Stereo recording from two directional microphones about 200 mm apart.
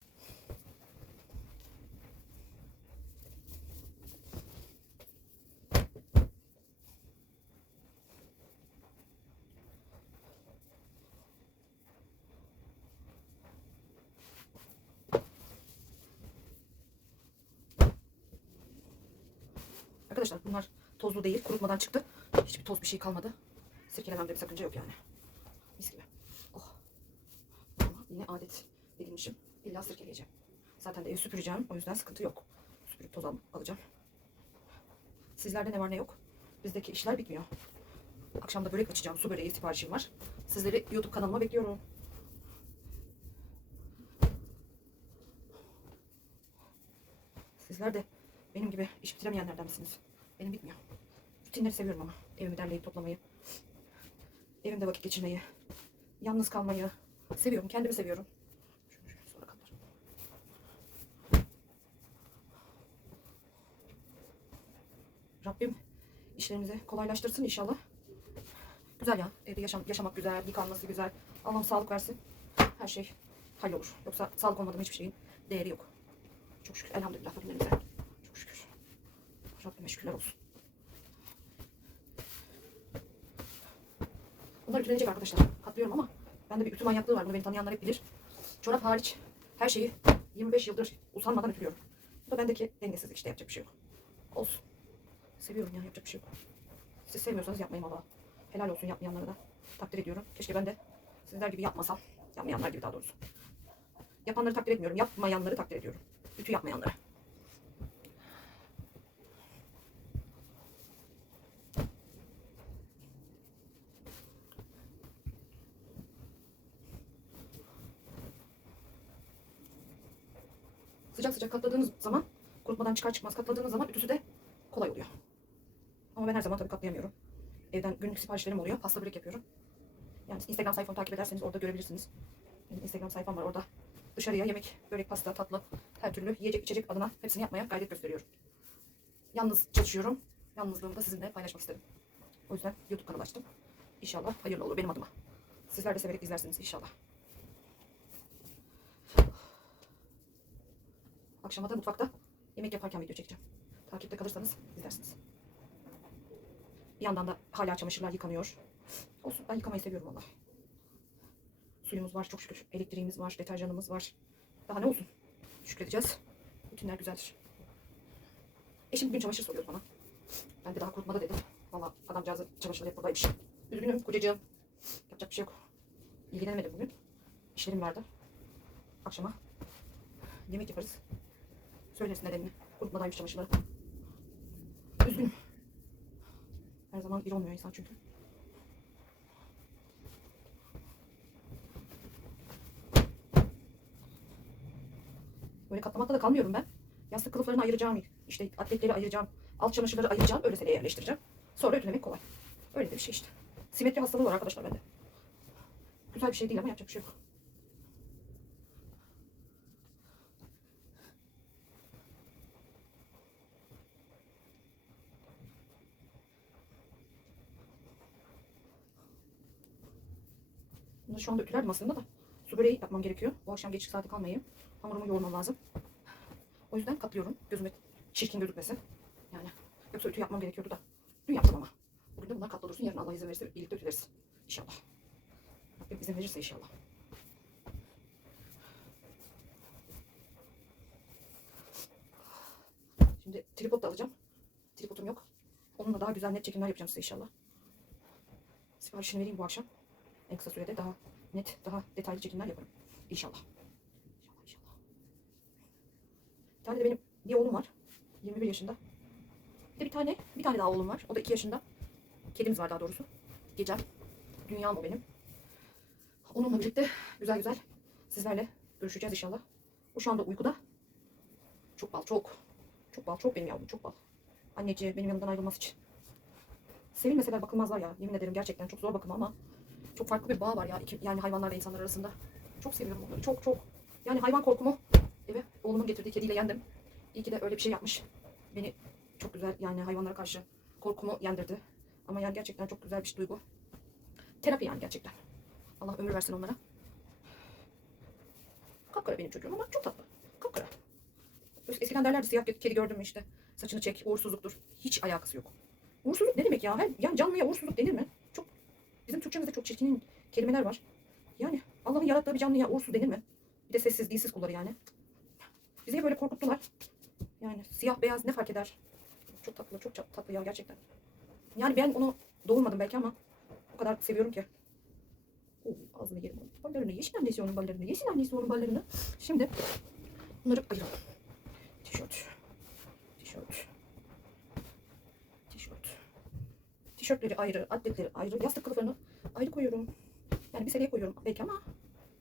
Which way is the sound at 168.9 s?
10° right (ahead or behind).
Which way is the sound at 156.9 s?
10° right (ahead or behind).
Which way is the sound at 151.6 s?
15° right (ahead or behind).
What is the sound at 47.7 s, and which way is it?
A woman's voice, 10° right (ahead or behind).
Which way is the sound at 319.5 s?
10° right (ahead or behind).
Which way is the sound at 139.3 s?
10° right (ahead or behind).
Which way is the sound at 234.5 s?
15° right (ahead or behind).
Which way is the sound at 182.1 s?
10° right (ahead or behind).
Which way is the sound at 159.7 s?
10° right (ahead or behind).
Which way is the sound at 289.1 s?
10° right (ahead or behind).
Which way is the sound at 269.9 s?
10° right (ahead or behind).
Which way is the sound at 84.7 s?
15° right (ahead or behind).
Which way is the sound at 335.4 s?
10° right (ahead or behind).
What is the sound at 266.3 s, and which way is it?
Speech, 15° right (ahead or behind).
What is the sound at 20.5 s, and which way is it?
Speech, 10° right (ahead or behind).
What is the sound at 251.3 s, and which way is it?
Speech, 10° right (ahead or behind).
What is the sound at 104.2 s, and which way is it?
Speech, 10° right (ahead or behind).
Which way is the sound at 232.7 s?
15° right (ahead or behind).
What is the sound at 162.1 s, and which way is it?
Speech, 10° right (ahead or behind).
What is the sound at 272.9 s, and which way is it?
Speech, 10° right (ahead or behind).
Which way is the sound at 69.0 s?
10° right (ahead or behind).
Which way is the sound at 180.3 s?
10° right (ahead or behind).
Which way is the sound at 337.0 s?
10° right (ahead or behind).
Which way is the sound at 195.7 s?
10° right (ahead or behind).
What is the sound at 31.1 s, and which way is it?
Speech, 10° right (ahead or behind).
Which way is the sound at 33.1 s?
10° right (ahead or behind).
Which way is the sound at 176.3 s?
10° right (ahead or behind).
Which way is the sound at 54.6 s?
10° right (ahead or behind).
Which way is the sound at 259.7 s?
10° right (ahead or behind).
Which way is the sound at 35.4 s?
10° right (ahead or behind).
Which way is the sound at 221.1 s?
10° right (ahead or behind).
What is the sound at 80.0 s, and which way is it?
Speech, 5° right (ahead or behind).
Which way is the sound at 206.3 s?
10° right (ahead or behind).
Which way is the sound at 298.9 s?
10° right (ahead or behind).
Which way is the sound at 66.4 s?
10° right (ahead or behind).